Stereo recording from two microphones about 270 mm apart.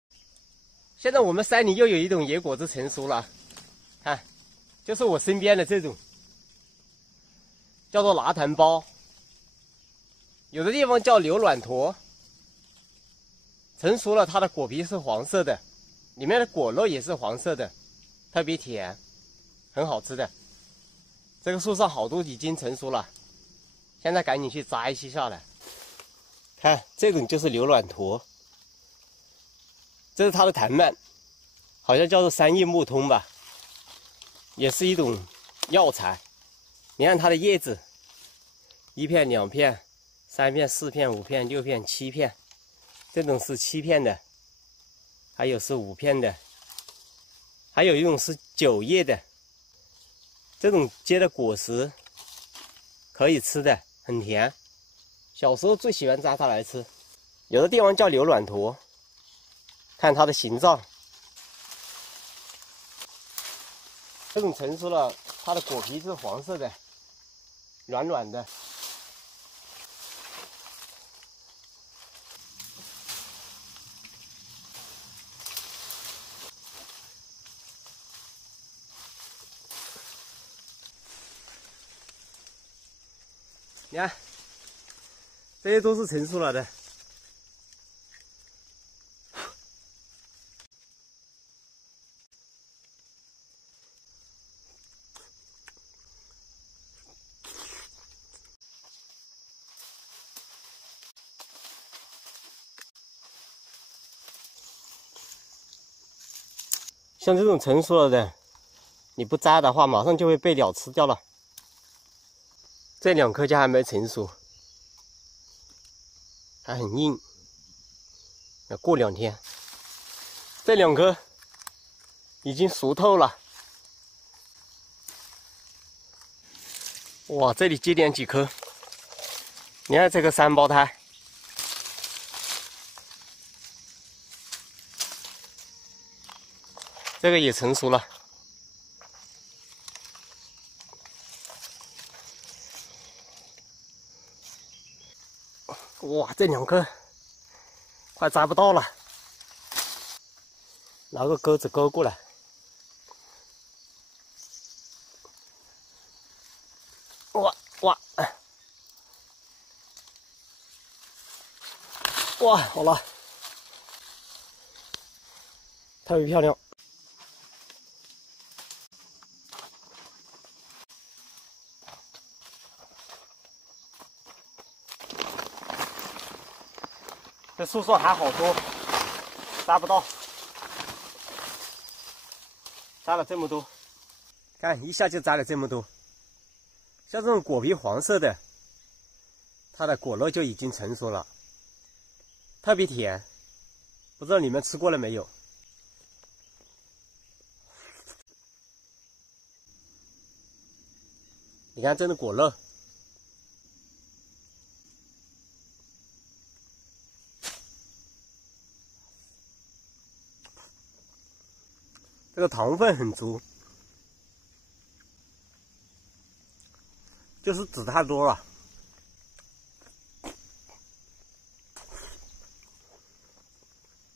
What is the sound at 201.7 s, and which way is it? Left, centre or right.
Speech, centre.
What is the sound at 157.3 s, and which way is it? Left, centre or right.
Speech, centre.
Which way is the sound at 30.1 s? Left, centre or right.
Left.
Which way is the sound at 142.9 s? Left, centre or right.
Centre.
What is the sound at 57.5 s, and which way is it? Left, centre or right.
Speech, centre.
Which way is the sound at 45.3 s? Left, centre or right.
Left.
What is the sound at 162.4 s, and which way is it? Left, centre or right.
Speech, centre.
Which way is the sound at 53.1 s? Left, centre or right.
Left.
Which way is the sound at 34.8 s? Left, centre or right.
Left.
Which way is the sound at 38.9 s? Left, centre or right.
Left.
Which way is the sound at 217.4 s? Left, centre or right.
Centre.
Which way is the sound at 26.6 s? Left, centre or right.
Left.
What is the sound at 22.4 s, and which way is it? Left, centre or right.
Speech, centre.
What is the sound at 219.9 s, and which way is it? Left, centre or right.
Cricket, centre.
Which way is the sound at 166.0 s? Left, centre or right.
Centre.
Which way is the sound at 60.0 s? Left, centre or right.
Centre.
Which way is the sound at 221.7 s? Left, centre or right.
Centre.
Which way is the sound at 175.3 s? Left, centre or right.
Centre.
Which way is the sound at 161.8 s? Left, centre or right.
Centre.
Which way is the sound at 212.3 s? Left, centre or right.
Centre.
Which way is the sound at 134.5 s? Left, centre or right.
Centre.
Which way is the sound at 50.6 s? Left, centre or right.
Left.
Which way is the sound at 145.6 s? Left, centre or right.
Centre.